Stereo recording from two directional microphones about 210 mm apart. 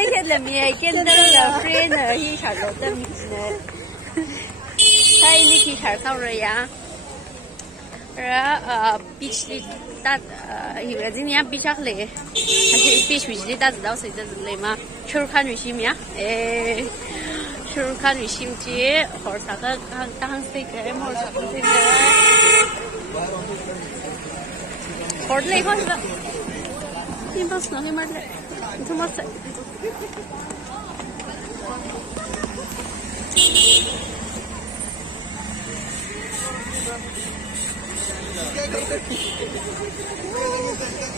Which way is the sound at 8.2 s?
Centre (ahead or behind).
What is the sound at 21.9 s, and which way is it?
Vehicle, 55° right (ahead or behind).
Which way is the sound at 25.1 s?
Centre (ahead or behind).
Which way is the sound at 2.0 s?
10° left (ahead or behind).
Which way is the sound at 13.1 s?
Centre (ahead or behind).